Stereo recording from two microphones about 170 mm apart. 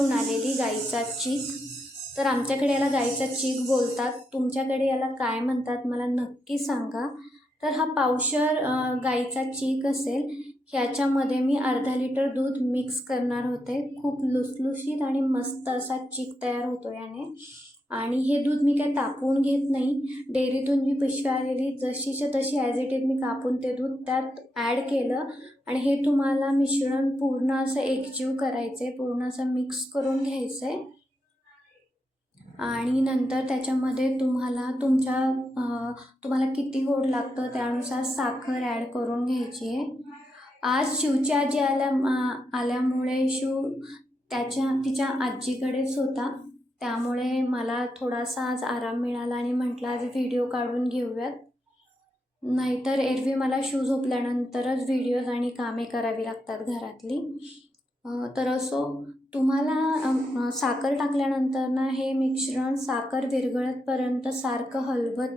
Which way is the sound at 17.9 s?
10° right (ahead or behind).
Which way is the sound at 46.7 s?
Centre (ahead or behind).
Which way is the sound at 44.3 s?
Centre (ahead or behind).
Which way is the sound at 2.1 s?
5° right (ahead or behind).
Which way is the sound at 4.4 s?
10° right (ahead or behind).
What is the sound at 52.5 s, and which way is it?
A woman's voice, 5° right (ahead or behind).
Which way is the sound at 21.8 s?
10° right (ahead or behind).